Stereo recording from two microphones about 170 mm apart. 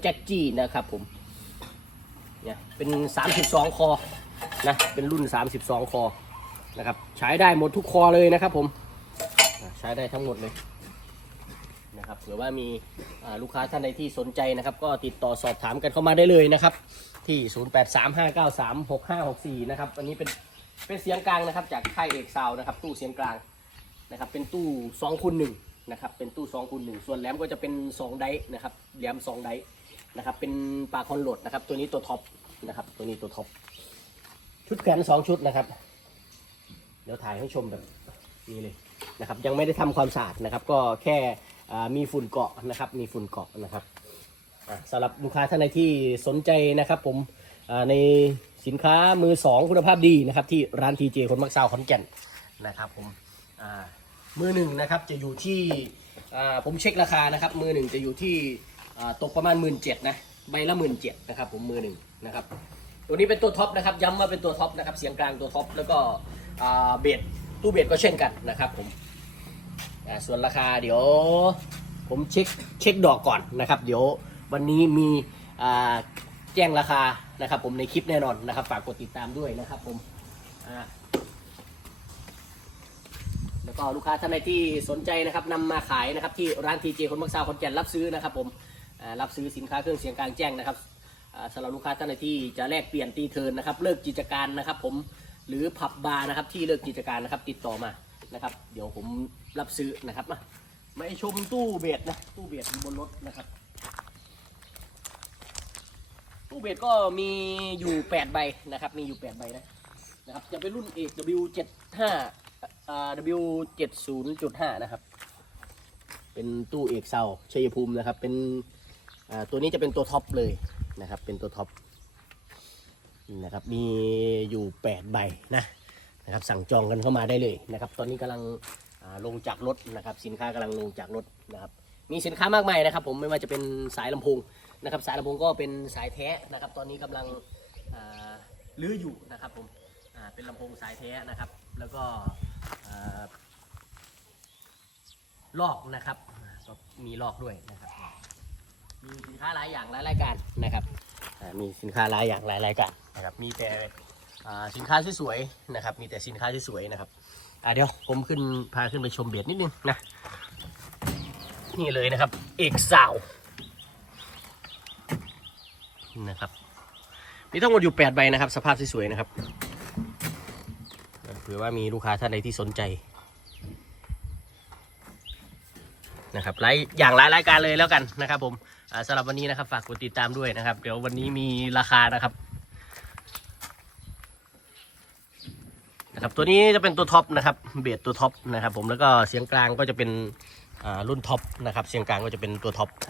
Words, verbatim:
แจ็คจี้นะครับผมเนี่ยเป็นสามสิบสองคอนะเป็นรุ่นสามสิบสองคอนะครับใช้ได้หมดทุกคอเลยนะครับผมใช้ได้ทั้งหมดเลยนะครับเผื่อว่ามีลูกค้าท่านใดที่สนใจนะครับก็ติดต่อสอบถามกันเข้ามาได้เลยนะครับที่ศูนย์ แปด สาม ห้า เก้า สาม หก ห้า หก สี่นะครับอันนี้เป็นเป็นเสียงกลางนะครับจากค่ายเอกซาวนะครับตู้เสียงกลางนะครับเป็นตู้สองคูณหนึ่งนะครับเป็นตู้สองคูณหนึ่งส่วนแหลมก็จะเป็นสองไดนะครับแหลมสองไดนะครับเป็นปากคอนโหลดนะครับตัวนี้ตัวท็อปนะครับตัวนี้ตัวท็อปชุดแขนสองชุดนะครับเดี๋ยวถ่ายให้ชมแบบนี้เลยนะครับยังไม่ได้ทำความสะอาดนะครับก็แค่มีฝุ่นเกาะนะครับมีฝุ่นเกาะนะครับสำหรับลูกค้าท่านใดที่สนใจนะครับผมในสินค้ามือสองคุณภาพดีนะครับที่ร้านทีเจคนมักซาวขอนแก่นนะครับผมมือหนึ่งนะครับจะอยู่ที่ผมเช็คราคานะครับมือหนึ่งจะอยู่ที่ตกประมาณหมื่นเจ็ดนะใบละหมื่นเจ็ดนะครับผมมือหนึ่งนะครับตัวนี้เป็นตัวท็อปนะครับย้ำว่าเป็นตัวท็อปนะครับเสียงกลางตัวท็อปแล้วก็เบสตู้เบสก็เช่นกันนะครับผมส่วนราคาเดี๋ยวผมเช็คเช็คดอกก่อนนะครับเดี๋ยววันนี้มีแจ้งราคานะครับผมในคลิปแน่นอนนะครับฝากกดติดตามด้วยนะครับผมแล้วก็ลูกค้าท่านใดที่สนใจนะครับนำมาขายนะครับที่ร้านทีเจคนมักซาวขอนแก่นรับซื้อนะครับผมรับซื้อสินค้าเครื่องเสียงกลางแจ้งนะครับสำหรับลูกค้าท่านใดที่จะแลกเปลี่ยนตีเทิร์นนะครับเลิกกิจการนะครับผมหรือผับบาร์นะครับที่เลิกกิจการนะครับติดต่อมานะครับเดี๋ยวผมรับซื้อนะครับมามาชมตู้เบสนะตู้เบสบนรถนะครับตู้เบสก็มีอยู่แปดใบนะครับมีอยู่แปดใบนะนะครับจะเป็นรุ่นเอก ดับเบิลยู เจ็ดสิบห้า อ่า ดับเบิลยู เจ็ดสิบจุดห้า นะครับเป็นตู้เอกเซาชัยภูมินะครับเป็นอ่าตัวนี้จะเป็นตัวท็อปเลยนะครับเป็นตัวท็อปนะครับมีอยู่แปดใบนะนะครับสั่งจองกันเข้ามาได้เลยนะครับตอนนี้กำลังลงจากรถนะครับสินค้ากำลังลงจากรถนะครับมีสินค้ามากมายนะครับผมไม่ว่าจะเป็นสายลำโพงนะครับสายลำโพงก็เป็นสายแท้นะครับตอนนี้กำลังลื้ออยู่นะครับผมเป็นลำโพงสายแท้นะครับแล้วก็ลอกนะครับก็มีลอกด้วยนะครับมีสินค้าหลายอย่างหลายรายการนะครับมีสินค้าหลายอย่างหลายรายการนะครับมีแต่สินค้าที่สวยนะครับมีแต่สินค้าที่สวยนะครับเดี๋ยวผมขึ้นพาขึ้นไปชมเบียดนิดนึงนะนี่เลยนะครับเอกซาวนะครับมีทั้งหมดอยู่แปดใบนะครับสภาพที่สวยนะครับเผื่อว่ามีลูกค้าท่านใดที่สนใจนะครับหลายอย่างหลายรายการเลยแล้วกันนะครับผมสำหรับวันนี้นะครับฝากกดติดตามด้วยนะครับเดี๋ยววันนี้มีราคานะครับนะครับตัวนี้จะเป็นตัวท็อปนะครับเบสตัวท็อปนะครับผมแล้วก็เสียงกลางก็จะเป็นรุ่นท็อปนะครับเสียงกลางก็จะเป็นตัวท็อป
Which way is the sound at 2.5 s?
Centre (ahead or behind).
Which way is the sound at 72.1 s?
40° left (ahead or behind).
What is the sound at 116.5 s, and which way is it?
Speech, 25° right (ahead or behind).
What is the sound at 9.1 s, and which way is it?
Cutlery, centre (ahead or behind).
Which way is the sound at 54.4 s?
25° left (ahead or behind).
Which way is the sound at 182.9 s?
Centre (ahead or behind).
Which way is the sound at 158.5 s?
35° left (ahead or behind).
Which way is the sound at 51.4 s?
30° right (ahead or behind).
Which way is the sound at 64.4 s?
65° left (ahead or behind).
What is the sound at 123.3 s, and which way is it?
Speech, 30° right (ahead or behind).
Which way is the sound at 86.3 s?
Centre (ahead or behind).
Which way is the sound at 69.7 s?
55° left (ahead or behind).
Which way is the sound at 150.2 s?
65° left (ahead or behind).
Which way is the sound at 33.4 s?
25° right (ahead or behind).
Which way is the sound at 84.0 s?
15° right (ahead or behind).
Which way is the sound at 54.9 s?
40° left (ahead or behind).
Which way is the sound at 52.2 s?
20° right (ahead or behind).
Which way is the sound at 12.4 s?
30° right (ahead or behind).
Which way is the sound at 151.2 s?
Centre (ahead or behind).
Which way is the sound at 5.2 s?
15° right (ahead or behind).